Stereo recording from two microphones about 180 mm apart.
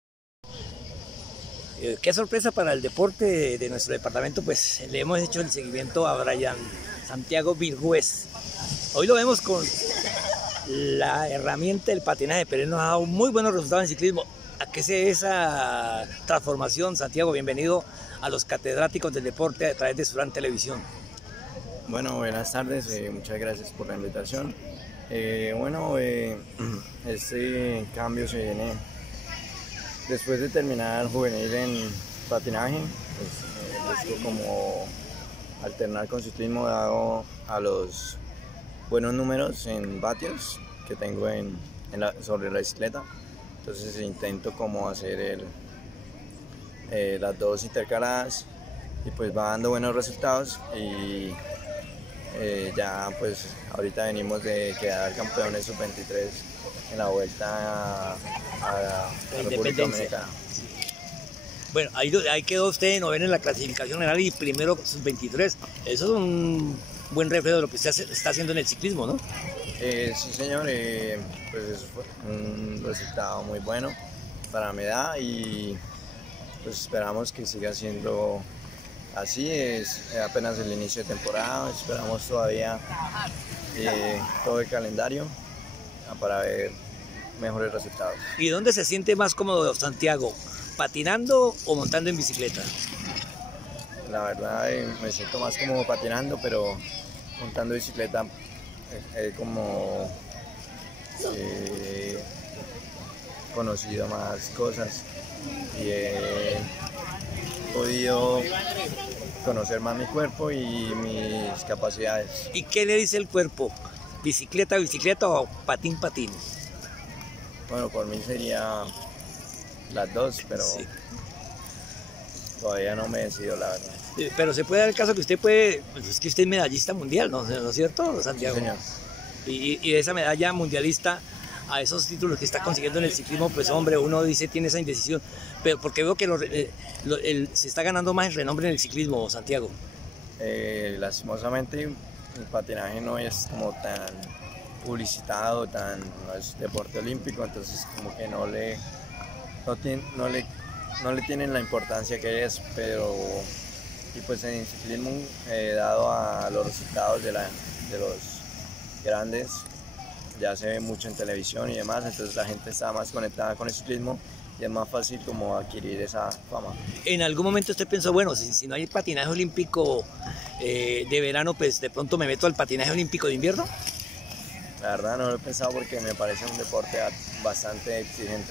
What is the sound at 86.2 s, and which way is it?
Speech, centre (ahead or behind).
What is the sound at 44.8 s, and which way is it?
Speech, 10° right (ahead or behind).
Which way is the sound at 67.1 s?
5° left (ahead or behind).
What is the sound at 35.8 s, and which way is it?
Speech, 20° right (ahead or behind).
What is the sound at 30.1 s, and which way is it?
Speech, 15° right (ahead or behind).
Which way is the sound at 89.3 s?
Centre (ahead or behind).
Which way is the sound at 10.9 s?
5° right (ahead or behind).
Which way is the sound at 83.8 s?
60° left (ahead or behind).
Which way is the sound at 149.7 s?
10° right (ahead or behind).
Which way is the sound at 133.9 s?
5° left (ahead or behind).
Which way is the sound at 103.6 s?
5° right (ahead or behind).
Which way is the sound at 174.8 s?
5° right (ahead or behind).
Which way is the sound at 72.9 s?
20° right (ahead or behind).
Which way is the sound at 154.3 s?
5° right (ahead or behind).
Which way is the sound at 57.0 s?
10° right (ahead or behind).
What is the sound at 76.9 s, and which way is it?
Speech, 5° left (ahead or behind).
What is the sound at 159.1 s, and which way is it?
Speech, 10° right (ahead or behind).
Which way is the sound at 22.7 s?
5° right (ahead or behind).